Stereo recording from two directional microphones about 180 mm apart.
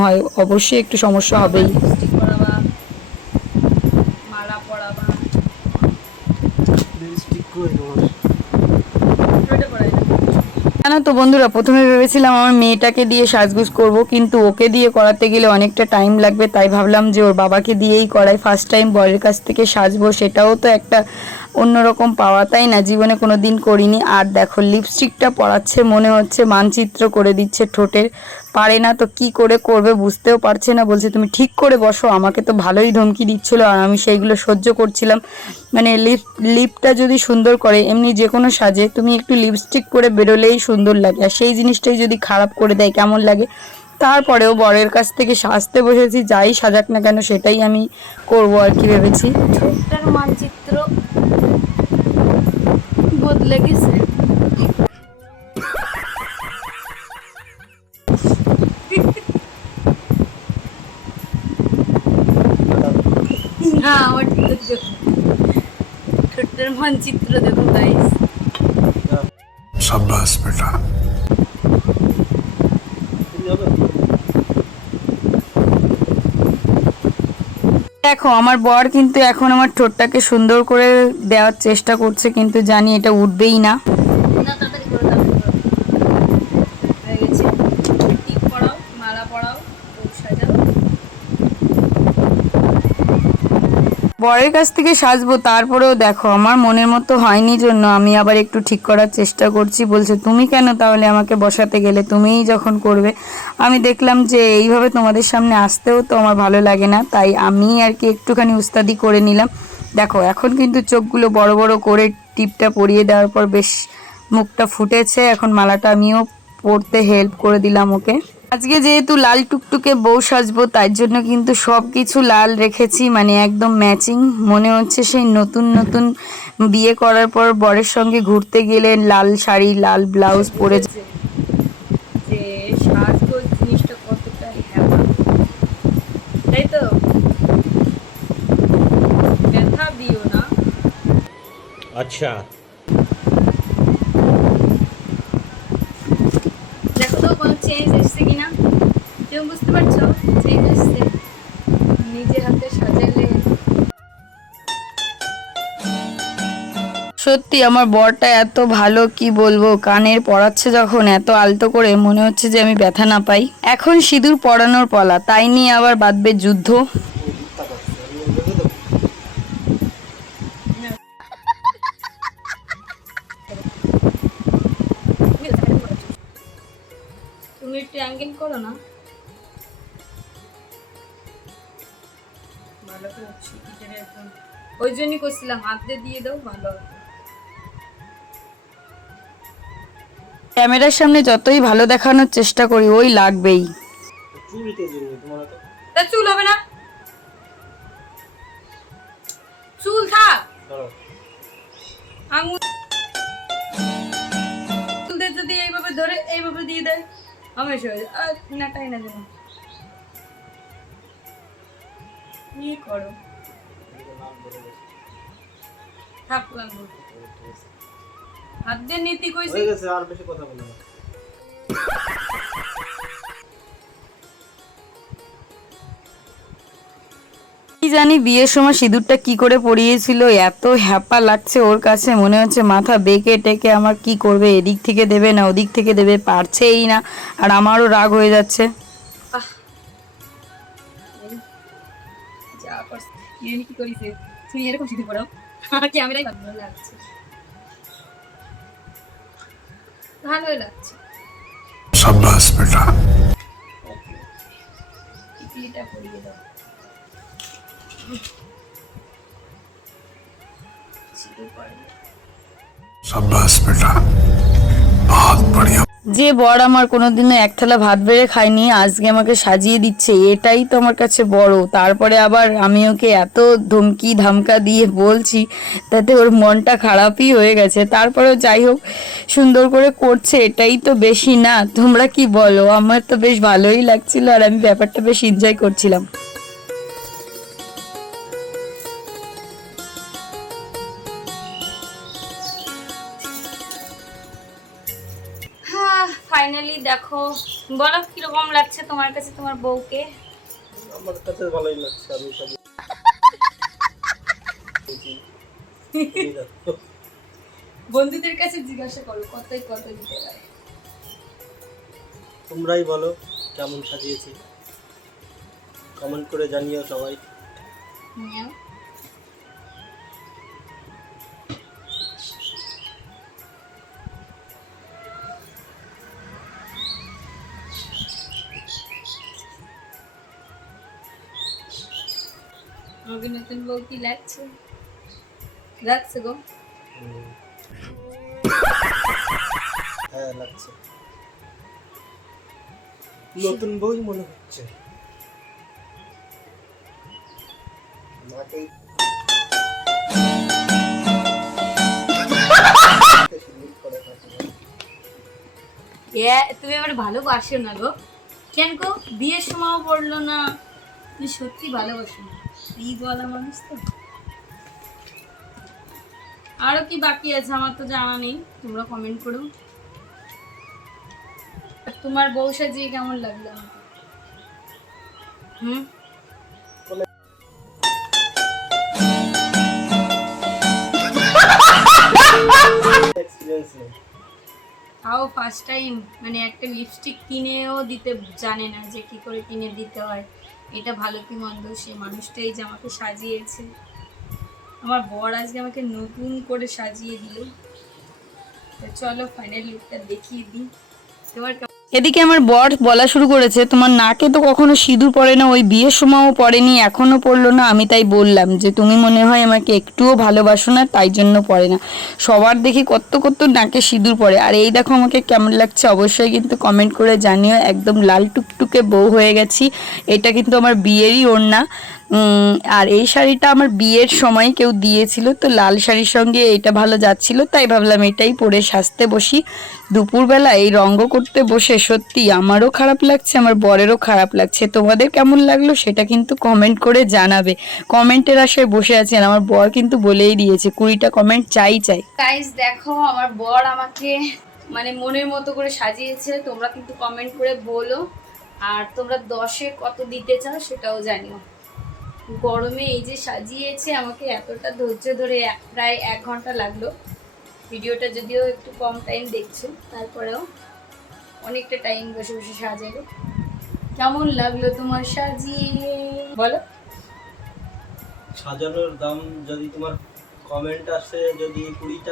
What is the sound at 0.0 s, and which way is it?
Speech, 25° left (ahead or behind).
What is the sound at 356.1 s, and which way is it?
A woman's voice, 15° left (ahead or behind).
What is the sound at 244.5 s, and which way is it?
Speech, 10° left (ahead or behind).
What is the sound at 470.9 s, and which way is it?
Speech, 10° left (ahead or behind).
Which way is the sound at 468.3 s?
10° left (ahead or behind).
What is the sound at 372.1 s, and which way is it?
A woman's voice, 20° left (ahead or behind).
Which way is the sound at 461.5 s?
15° left (ahead or behind).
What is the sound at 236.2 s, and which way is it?
Speech, 20° left (ahead or behind).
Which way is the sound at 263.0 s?
Centre (ahead or behind).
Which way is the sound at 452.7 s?
15° left (ahead or behind).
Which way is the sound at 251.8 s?
Centre (ahead or behind).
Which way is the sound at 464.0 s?
10° left (ahead or behind).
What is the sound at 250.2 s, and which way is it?
A woman's voice, 10° left (ahead or behind).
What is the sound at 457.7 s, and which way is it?
Speech, 10° left (ahead or behind).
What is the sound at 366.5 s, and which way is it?
A woman's voice, 20° left (ahead or behind).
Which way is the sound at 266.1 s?
25° left (ahead or behind).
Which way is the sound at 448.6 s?
10° left (ahead or behind).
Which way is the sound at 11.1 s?
15° left (ahead or behind).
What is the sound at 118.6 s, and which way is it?
Speech, 10° left (ahead or behind).